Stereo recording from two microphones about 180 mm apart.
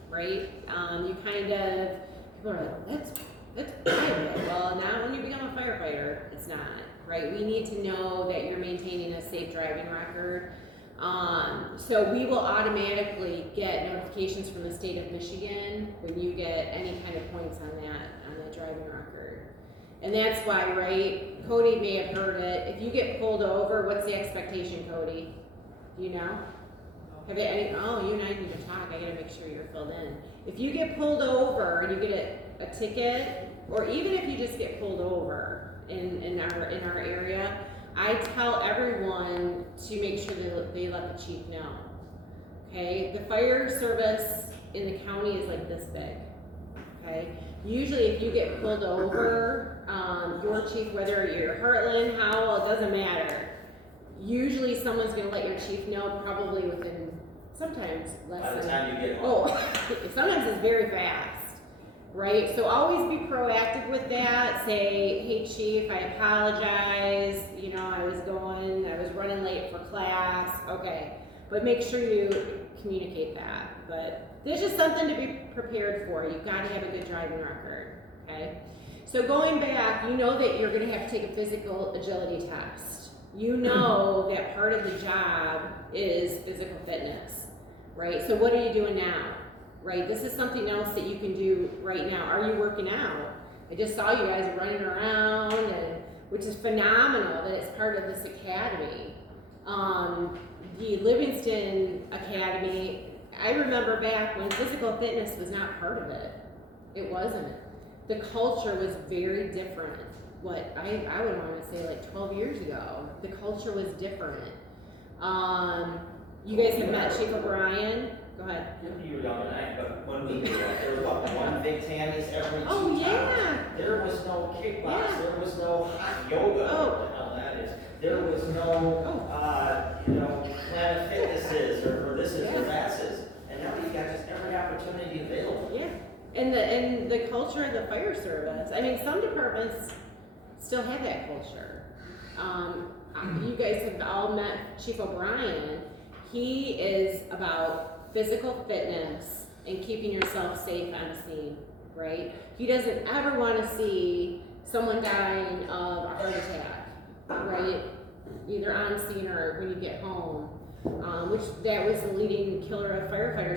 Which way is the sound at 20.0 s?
30° right (ahead or behind).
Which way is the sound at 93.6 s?
25° right (ahead or behind).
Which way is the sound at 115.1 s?
25° right (ahead or behind).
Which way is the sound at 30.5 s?
25° right (ahead or behind).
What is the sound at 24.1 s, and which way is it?
A man's voice, 25° right (ahead or behind).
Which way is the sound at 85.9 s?
30° right (ahead or behind).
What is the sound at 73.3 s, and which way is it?
A woman's voice, 30° right (ahead or behind).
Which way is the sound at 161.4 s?
25° right (ahead or behind).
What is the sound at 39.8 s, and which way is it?
Speech, 30° right (ahead or behind).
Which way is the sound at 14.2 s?
25° right (ahead or behind).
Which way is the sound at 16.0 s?
25° right (ahead or behind).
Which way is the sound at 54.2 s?
30° right (ahead or behind).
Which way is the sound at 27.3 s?
30° right (ahead or behind).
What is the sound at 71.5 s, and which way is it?
A woman's voice, 25° right (ahead or behind).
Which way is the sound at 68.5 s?
30° right (ahead or behind).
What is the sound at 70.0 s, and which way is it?
A woman's voice, 25° right (ahead or behind).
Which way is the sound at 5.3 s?
30° right (ahead or behind).